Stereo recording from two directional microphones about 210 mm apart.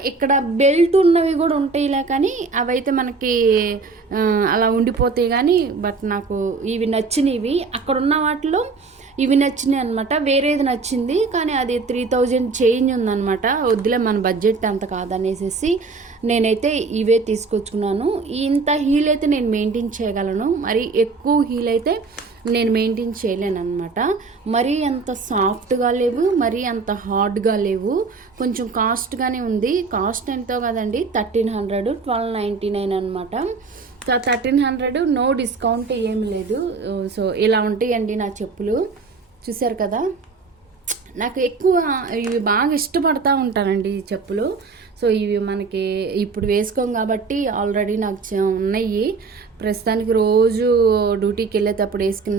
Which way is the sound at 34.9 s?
55° right (ahead or behind).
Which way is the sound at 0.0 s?
40° right (ahead or behind).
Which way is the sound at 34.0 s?
55° right (ahead or behind).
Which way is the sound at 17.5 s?
30° right (ahead or behind).